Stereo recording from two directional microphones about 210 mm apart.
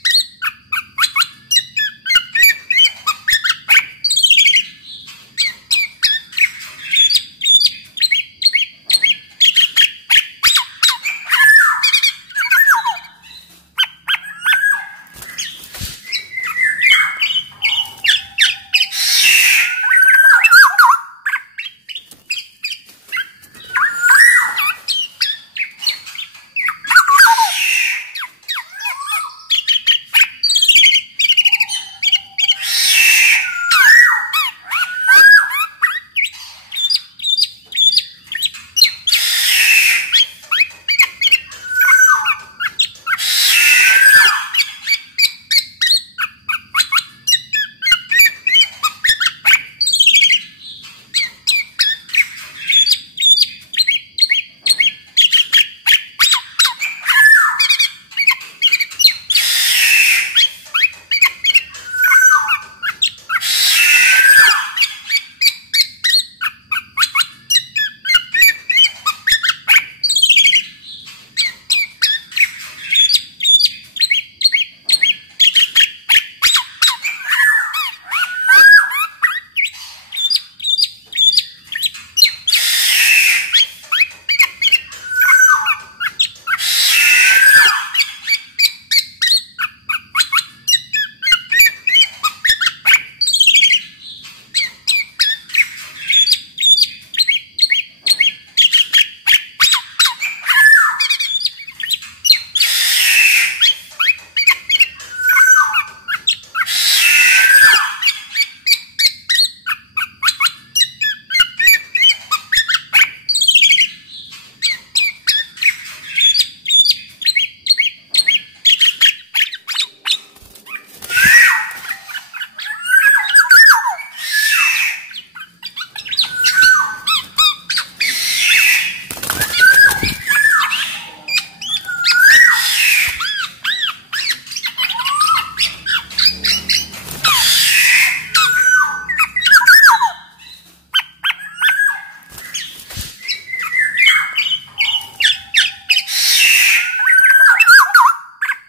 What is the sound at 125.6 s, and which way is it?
Bird, 15° right (ahead or behind).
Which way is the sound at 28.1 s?
15° left (ahead or behind).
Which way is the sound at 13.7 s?
Centre (ahead or behind).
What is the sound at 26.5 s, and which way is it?
Dog, 15° left (ahead or behind).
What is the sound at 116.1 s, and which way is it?
Bird, 15° left (ahead or behind).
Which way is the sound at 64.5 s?
15° left (ahead or behind).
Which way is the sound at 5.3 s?
15° left (ahead or behind).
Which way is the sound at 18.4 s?
5° right (ahead or behind).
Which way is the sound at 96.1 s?
15° left (ahead or behind).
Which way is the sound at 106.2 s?
15° left (ahead or behind).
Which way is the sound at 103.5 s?
15° left (ahead or behind).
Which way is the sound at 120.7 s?
20° right (ahead or behind).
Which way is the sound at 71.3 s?
15° left (ahead or behind).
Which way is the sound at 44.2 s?
15° left (ahead or behind).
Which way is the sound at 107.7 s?
15° left (ahead or behind).